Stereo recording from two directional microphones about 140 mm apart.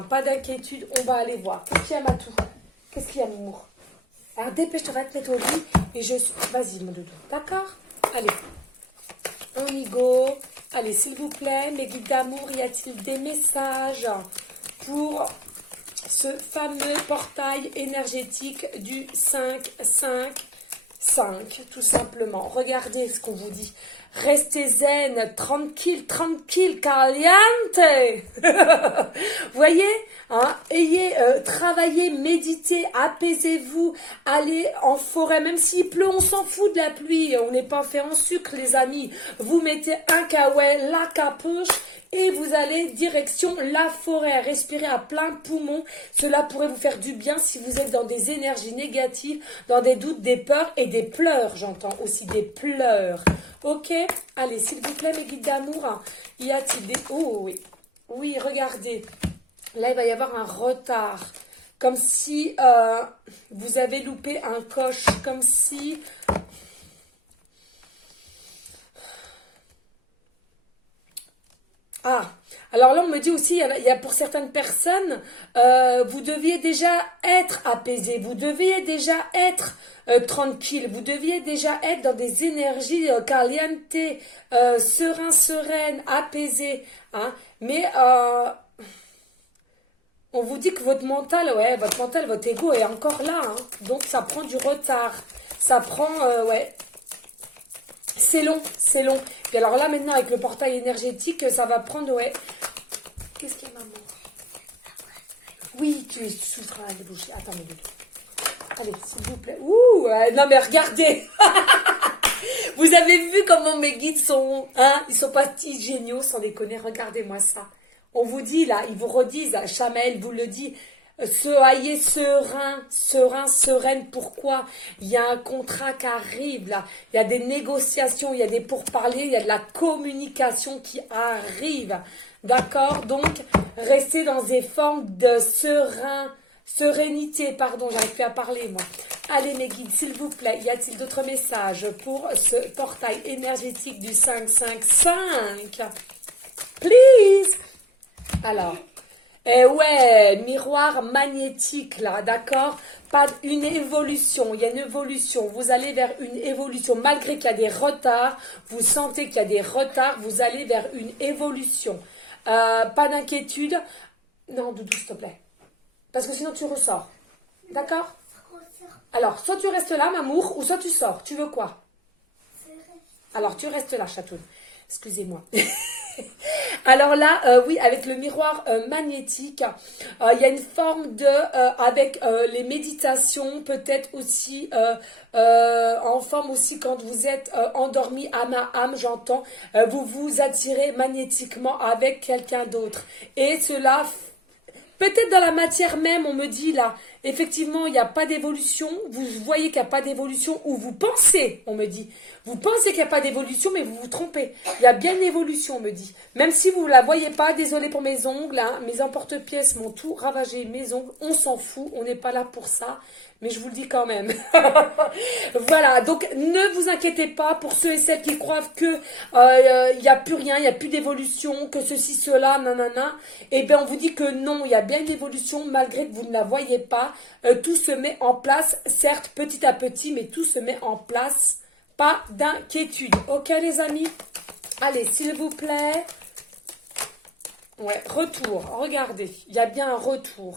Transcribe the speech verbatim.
Pas d'inquiétude, on va aller voir. Qu'est-ce qu'il y a, Matou? Qu'est-ce qu'il y a, mon amour? Alors dépêche-toi, va te mettre au lit et je suis... Vas-y, mon doudou. D'accord? Allez. On y go. Allez, s'il vous plaît, mes guides d'amour, y a-t-il des messages pour ce fameux portail énergétique du cinq cinq cinq, tout simplement? Regardez ce qu'on vous dit. Restez zen, tranquille, tranquille, caliente. Voyez, hein, ayez, euh, travaillez, méditez, apaisez-vous, allez en forêt, même s'il pleut, on s'en fout de la pluie, on n'est pas fait en sucre, les amis. Vous mettez un kawaii, la capuche, et vous allez direction la forêt, respirez à plein poumon. Cela pourrait vous faire du bien si vous êtes dans des énergies négatives, dans des doutes, des peurs et des pleurs, j'entends aussi des pleurs. Ok, allez, s'il vous plaît, mes guides d'amour, y a-t-il des... Oh oui, oui, regardez, là, il va y avoir un retard, comme si euh, vous avez loupé un coche, comme si... Ah, alors là, on me dit aussi, il y a, il y a pour certaines personnes, euh, vous deviez déjà être apaisé, vous deviez déjà être euh, tranquille, vous deviez déjà être dans des énergies euh, caliente, euh, serein, sereine, apaisé, hein, mais euh, on vous dit que votre mental, ouais, votre mental, votre ego est encore là, hein, donc ça prend du retard, ça prend, euh, ouais... C'est long, c'est long. Et alors là, maintenant, avec le portail énergétique, ça va prendre, ouais. Qu'est-ce qu'il y a, maman? Oui, tu es souffrant à la bouche. Attends, mon doudou. Allez, s'il vous plaît. Ouh, euh, non, mais regardez. Vous avez vu comment mes guides sont, hein? Ils sont pas petits géniaux, sans déconner. Regardez-moi ça. On vous dit, là, ils vous redisent, Chamaël vous le dit, soyez serein, serein, sereine. Pourquoi? Il y a un contrat qui arrive là. Il y a des négociations, il y a des pourparlers, il y a de la communication qui arrive. D'accord? Donc, restez dans des formes de serein, sérénité. Pardon, j'arrive plus à parler moi. Allez mes guides, s'il vous plaît, y a-t-il d'autres messages pour ce portail énergétique du cinq cinq cinq? Please! Alors... Eh ouais, miroir magnétique là, d'accord? Pas une évolution, il y a une évolution. Vous allez vers une évolution. Malgré qu'il y a des retards, vous sentez qu'il y a des retards, vous allez vers une évolution. Euh, pas d'inquiétude. Non, Doudou, s'il te plaît. Parce que sinon tu ressors. D'accord? Alors, soit tu restes là, Mamour, ou soit tu sors. Tu veux quoi? Alors, tu restes là, Chatoune. Excusez-moi. Alors là, euh, oui, avec le miroir euh, magnétique, euh, il y a une forme de, euh, avec euh, les méditations, peut-être aussi, euh, euh, en forme aussi quand vous êtes euh, endormi âme à âme, j'entends, euh, vous vous attirez magnétiquement avec quelqu'un d'autre. Et cela, peut-être dans la matière même, on me dit là, effectivement, il n'y a pas d'évolution, vous voyez qu'il n'y a pas d'évolution, ou vous pensez, on me dit, vous pensez qu'il n'y a pas d'évolution, mais vous vous trompez. Il y a bien une évolution, on me dit. Même si vous ne la voyez pas, désolé pour mes ongles, hein, mes emporte-pièces m'ont tout ravagé, mes ongles, on s'en fout, on n'est pas là pour ça, mais je vous le dis quand même. Voilà, donc ne vous inquiétez pas pour ceux et celles qui croient que euh, il n'y a plus rien, il n'y a plus d'évolution, que ceci, cela, nanana. Eh bien, on vous dit que non, il y a bien une évolution, malgré que vous ne la voyez pas. Euh, tout se met en place, certes, petit à petit, mais tout se met en place. Pas d'inquiétude. Ok, les amis? Allez, s'il vous plaît. Ouais, retour. Regardez, il y a bien un retour.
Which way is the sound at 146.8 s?
30° left (ahead or behind).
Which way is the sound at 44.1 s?
30° left (ahead or behind).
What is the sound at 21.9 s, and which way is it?
Speech, 35° left (ahead or behind).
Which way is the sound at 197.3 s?
35° left (ahead or behind).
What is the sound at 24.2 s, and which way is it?
Speech, 35° left (ahead or behind).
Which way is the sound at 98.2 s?
35° left (ahead or behind).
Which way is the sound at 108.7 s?
25° left (ahead or behind).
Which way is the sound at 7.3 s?
30° left (ahead or behind).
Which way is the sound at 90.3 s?
35° left (ahead or behind).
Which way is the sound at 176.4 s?
30° left (ahead or behind).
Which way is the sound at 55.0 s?
35° left (ahead or behind).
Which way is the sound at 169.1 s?
30° left (ahead or behind).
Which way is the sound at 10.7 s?
35° left (ahead or behind).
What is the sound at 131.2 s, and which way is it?
Speech, 35° left (ahead or behind).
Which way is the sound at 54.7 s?
15° left (ahead or behind).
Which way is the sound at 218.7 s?
30° left (ahead or behind).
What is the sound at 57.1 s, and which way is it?
A woman's voice, 30° left (ahead or behind).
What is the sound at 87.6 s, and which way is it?
Speech, 35° left (ahead or behind).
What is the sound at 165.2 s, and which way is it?
Speech, 30° left (ahead or behind).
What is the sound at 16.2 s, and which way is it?
Speech, 35° left (ahead or behind).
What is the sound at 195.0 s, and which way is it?
A woman's voice, 35° left (ahead or behind).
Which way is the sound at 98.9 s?
25° left (ahead or behind).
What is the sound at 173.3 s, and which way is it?
Speech, 35° left (ahead or behind).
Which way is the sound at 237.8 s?
35° left (ahead or behind).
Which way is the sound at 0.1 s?
35° left (ahead or behind).